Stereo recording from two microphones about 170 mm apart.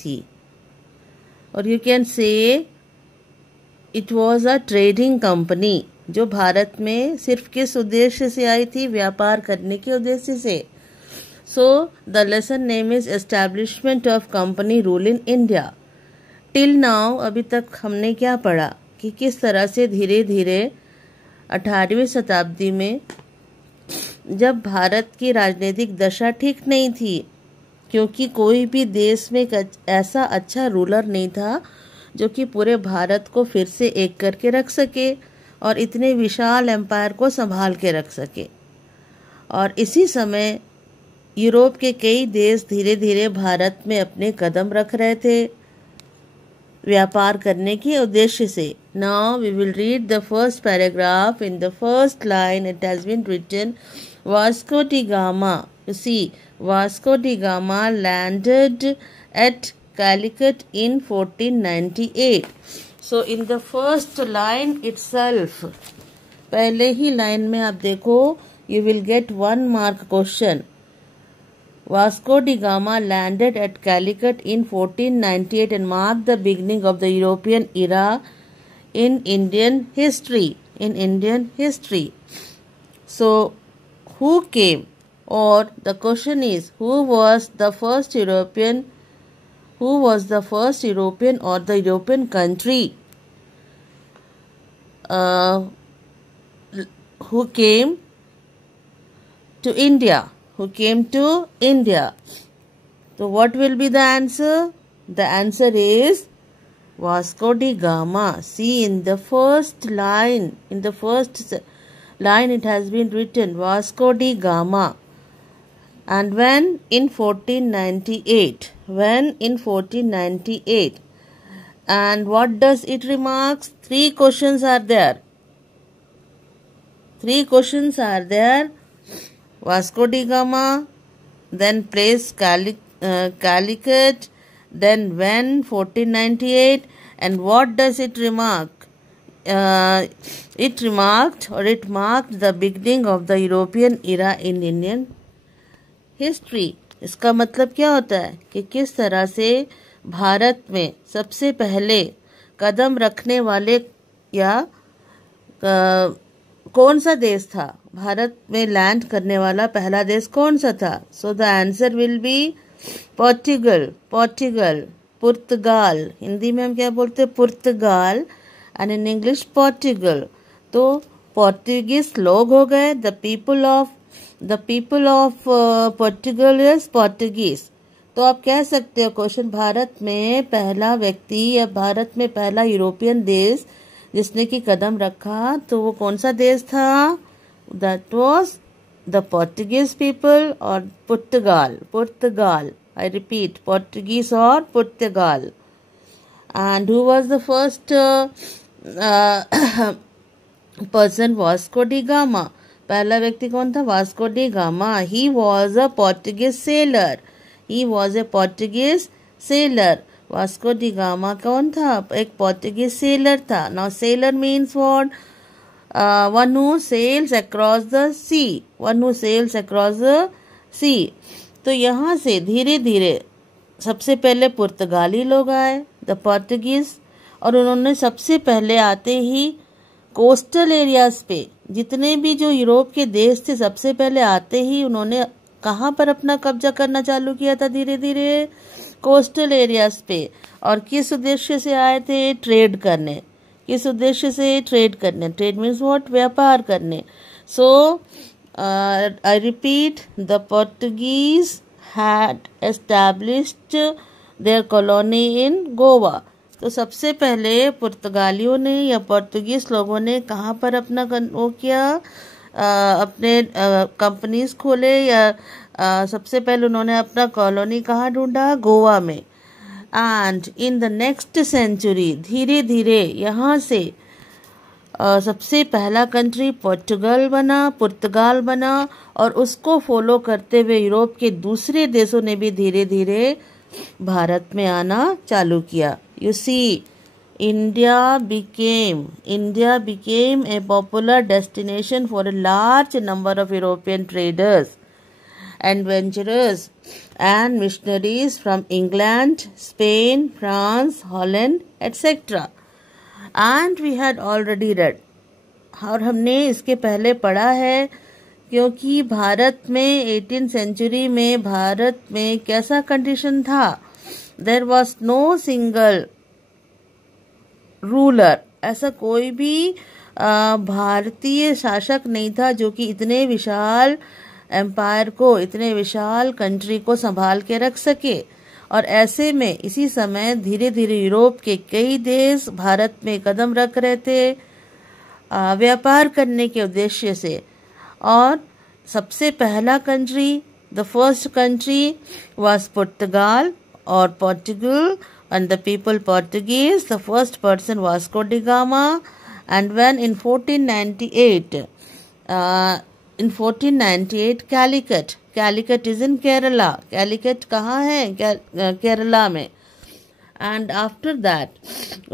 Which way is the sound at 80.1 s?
20° right (ahead or behind).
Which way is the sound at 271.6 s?
Centre (ahead or behind).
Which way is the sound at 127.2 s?
Centre (ahead or behind).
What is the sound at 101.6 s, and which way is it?
Speech, 10° right (ahead or behind).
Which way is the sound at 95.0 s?
5° left (ahead or behind).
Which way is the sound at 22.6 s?
5° right (ahead or behind).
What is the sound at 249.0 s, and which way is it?
A woman's voice, 5° right (ahead or behind).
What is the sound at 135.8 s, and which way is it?
Speech, centre (ahead or behind).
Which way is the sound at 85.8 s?
30° right (ahead or behind).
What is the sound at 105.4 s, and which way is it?
Speech, 20° right (ahead or behind).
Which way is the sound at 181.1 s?
20° right (ahead or behind).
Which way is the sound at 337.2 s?
Centre (ahead or behind).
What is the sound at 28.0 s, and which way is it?
Speech, 25° right (ahead or behind).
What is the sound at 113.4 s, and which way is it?
A woman's voice, 5° right (ahead or behind).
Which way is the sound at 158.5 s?
Centre (ahead or behind).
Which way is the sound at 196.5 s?
20° right (ahead or behind).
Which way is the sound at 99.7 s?
Centre (ahead or behind).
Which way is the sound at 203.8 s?
5° right (ahead or behind).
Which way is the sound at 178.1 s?
20° right (ahead or behind).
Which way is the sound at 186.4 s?
Centre (ahead or behind).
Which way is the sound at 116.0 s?
5° right (ahead or behind).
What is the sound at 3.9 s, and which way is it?
Speech, 5° right (ahead or behind).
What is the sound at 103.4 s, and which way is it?
Speech, 10° right (ahead or behind).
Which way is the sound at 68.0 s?
20° right (ahead or behind).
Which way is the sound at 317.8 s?
5° right (ahead or behind).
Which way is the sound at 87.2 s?
Centre (ahead or behind).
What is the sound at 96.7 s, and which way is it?
A woman's voice, centre (ahead or behind).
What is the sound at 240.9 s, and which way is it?
Speech, 10° right (ahead or behind).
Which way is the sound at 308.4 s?
15° right (ahead or behind).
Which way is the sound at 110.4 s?
20° right (ahead or behind).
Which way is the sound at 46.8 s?
Centre (ahead or behind).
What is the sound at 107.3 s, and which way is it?
Speech, 25° right (ahead or behind).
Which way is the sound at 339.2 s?
5° right (ahead or behind).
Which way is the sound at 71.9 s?
10° right (ahead or behind).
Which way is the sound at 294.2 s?
10° right (ahead or behind).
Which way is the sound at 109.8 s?
10° right (ahead or behind).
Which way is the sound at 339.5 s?
5° right (ahead or behind).